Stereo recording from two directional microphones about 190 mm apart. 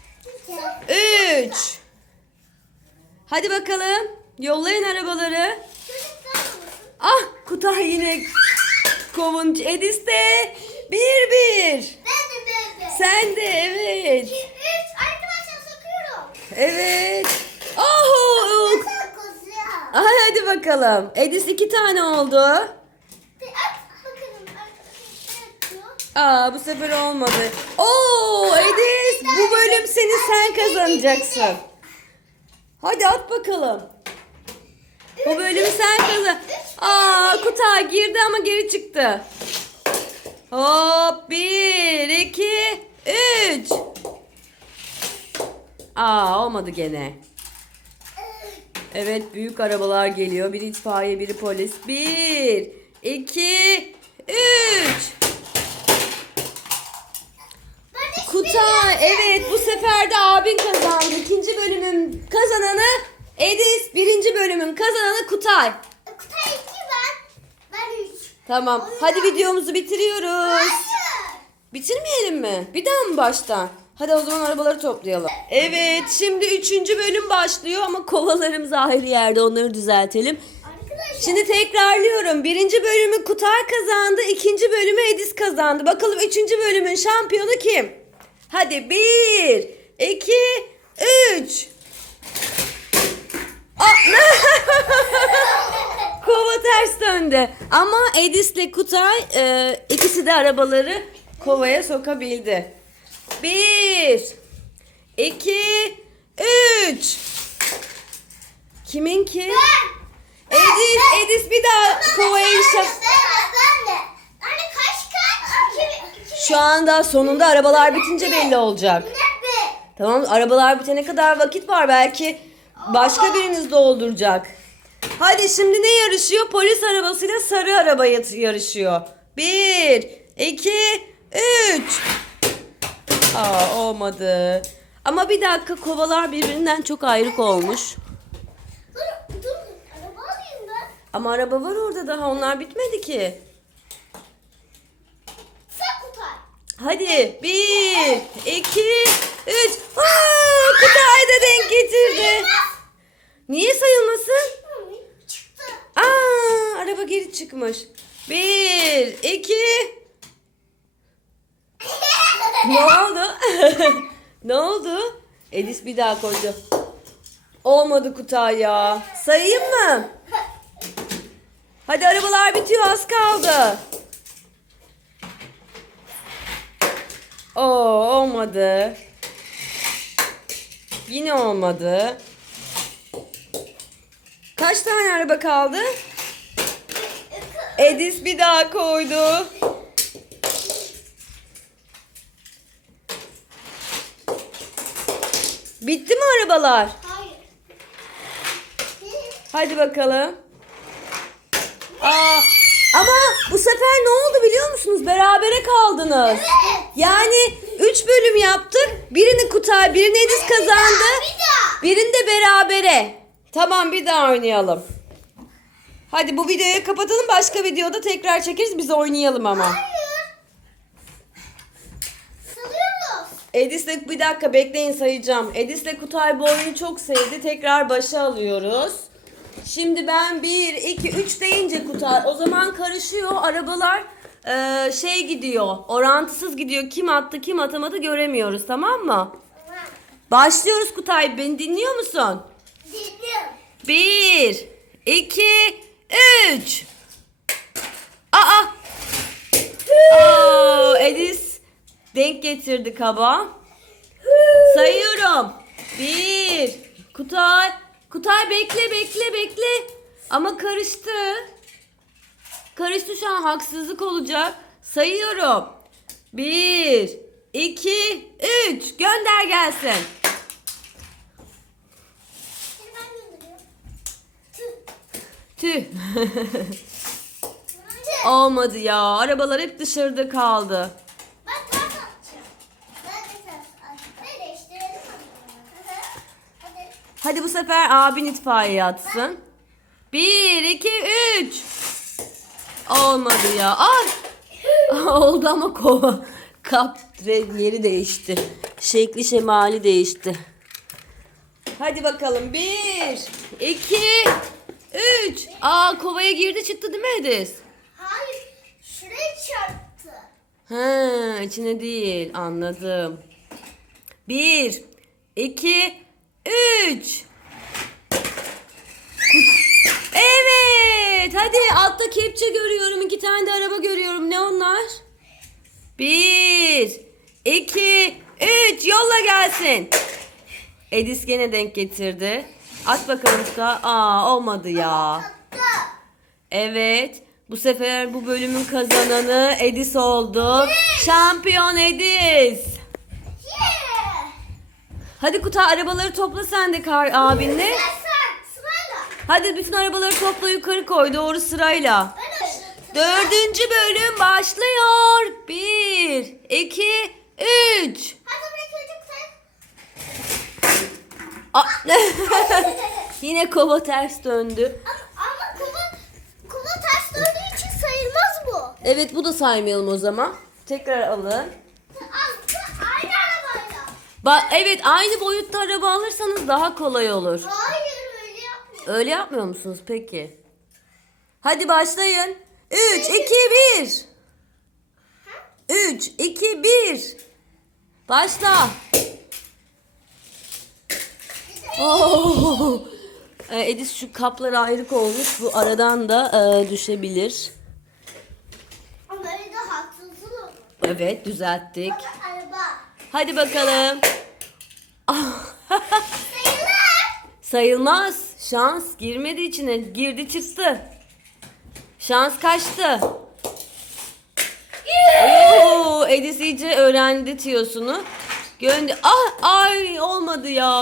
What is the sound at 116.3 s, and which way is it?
A woman's voice, centre (ahead or behind).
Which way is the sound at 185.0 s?
5° right (ahead or behind).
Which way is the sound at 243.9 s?
5° right (ahead or behind).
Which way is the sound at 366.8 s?
20° left (ahead or behind).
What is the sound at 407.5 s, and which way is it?
A woman's voice, 5° right (ahead or behind).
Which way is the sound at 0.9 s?
5° right (ahead or behind).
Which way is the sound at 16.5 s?
10° right (ahead or behind).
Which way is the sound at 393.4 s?
Centre (ahead or behind).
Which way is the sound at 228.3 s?
35° left (ahead or behind).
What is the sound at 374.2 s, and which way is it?
A woman's voice, 5° right (ahead or behind).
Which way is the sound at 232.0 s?
30° left (ahead or behind).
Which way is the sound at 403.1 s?
5° right (ahead or behind).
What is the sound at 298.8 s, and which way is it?
Speech, 5° left (ahead or behind).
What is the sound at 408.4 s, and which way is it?
A woman's voice, 15° right (ahead or behind).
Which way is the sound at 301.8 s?
10° right (ahead or behind).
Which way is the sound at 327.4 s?
10° right (ahead or behind).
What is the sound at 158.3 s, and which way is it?
Speech, 5° right (ahead or behind).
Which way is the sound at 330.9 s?
10° right (ahead or behind).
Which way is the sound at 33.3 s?
25° right (ahead or behind).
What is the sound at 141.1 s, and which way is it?
A woman's voice, 15° right (ahead or behind).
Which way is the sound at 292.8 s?
5° right (ahead or behind).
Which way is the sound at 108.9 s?
5° right (ahead or behind).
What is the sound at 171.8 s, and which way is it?
A woman's voice, 10° right (ahead or behind).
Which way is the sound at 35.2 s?
10° right (ahead or behind).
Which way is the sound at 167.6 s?
5° right (ahead or behind).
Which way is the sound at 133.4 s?
Centre (ahead or behind).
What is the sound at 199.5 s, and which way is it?
Speech, 10° right (ahead or behind).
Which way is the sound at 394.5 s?
15° left (ahead or behind).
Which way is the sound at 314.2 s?
10° right (ahead or behind).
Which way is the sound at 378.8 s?
5° right (ahead or behind).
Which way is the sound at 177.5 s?
10° right (ahead or behind).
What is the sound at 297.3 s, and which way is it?
A woman's voice, 15° right (ahead or behind).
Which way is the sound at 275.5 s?
5° right (ahead or behind).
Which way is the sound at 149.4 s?
Centre (ahead or behind).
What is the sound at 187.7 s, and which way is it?
Speech, 10° right (ahead or behind).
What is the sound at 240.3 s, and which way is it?
A woman's voice, 15° right (ahead or behind).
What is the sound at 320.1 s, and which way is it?
Speech, 10° right (ahead or behind).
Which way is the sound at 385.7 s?
15° right (ahead or behind).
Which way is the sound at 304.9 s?
10° right (ahead or behind).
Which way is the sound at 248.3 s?
10° right (ahead or behind).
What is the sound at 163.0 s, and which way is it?
A woman's voice, 10° right (ahead or behind).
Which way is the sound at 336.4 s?
5° right (ahead or behind).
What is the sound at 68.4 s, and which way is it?
A woman's voice, 5° right (ahead or behind).